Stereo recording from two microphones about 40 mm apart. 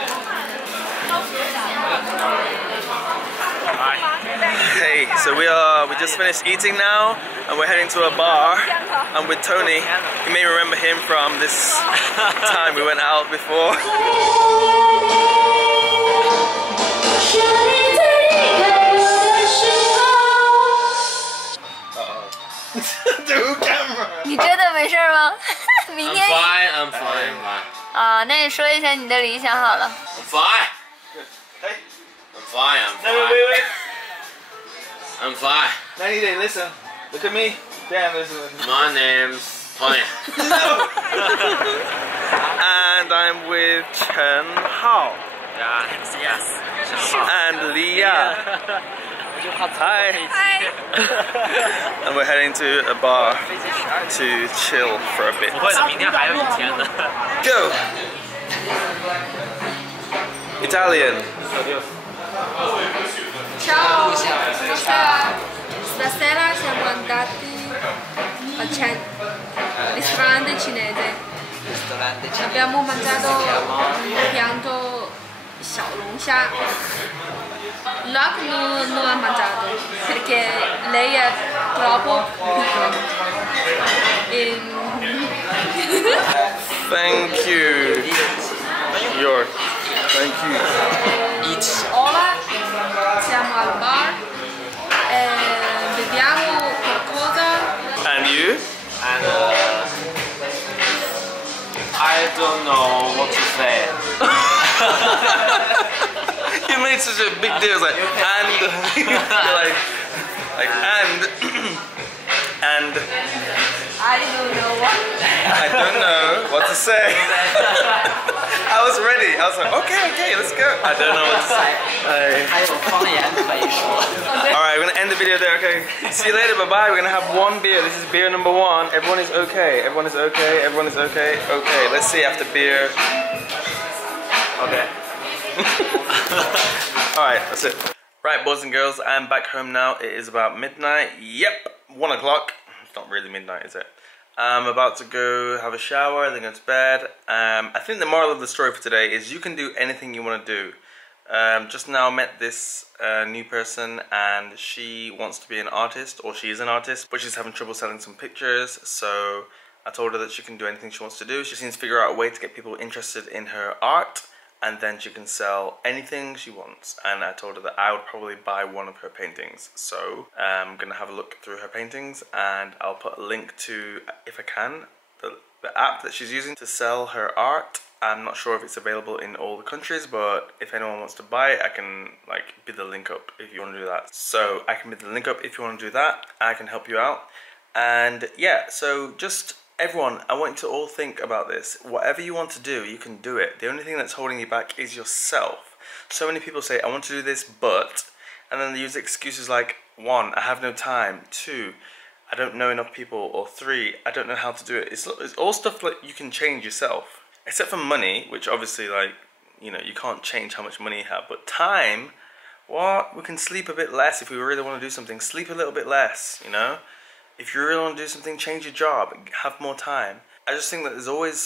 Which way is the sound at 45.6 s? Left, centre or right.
Centre.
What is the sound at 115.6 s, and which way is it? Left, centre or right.
A man's voice, centre.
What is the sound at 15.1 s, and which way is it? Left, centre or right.
Music, centre.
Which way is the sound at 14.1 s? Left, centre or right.
Centre.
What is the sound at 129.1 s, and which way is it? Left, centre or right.
Speech, right.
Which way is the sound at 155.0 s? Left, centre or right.
Centre.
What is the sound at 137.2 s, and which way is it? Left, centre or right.
Speech, centre.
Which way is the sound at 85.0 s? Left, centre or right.
Centre.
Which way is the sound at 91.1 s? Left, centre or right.
Centre.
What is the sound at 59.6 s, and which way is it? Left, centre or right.
Music, centre.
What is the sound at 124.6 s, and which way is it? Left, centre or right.
A man's voice, centre.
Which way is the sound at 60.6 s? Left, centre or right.
Centre.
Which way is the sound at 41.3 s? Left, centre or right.
Left.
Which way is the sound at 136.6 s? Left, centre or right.
Centre.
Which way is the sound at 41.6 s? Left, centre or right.
Left.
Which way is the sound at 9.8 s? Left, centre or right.
Left.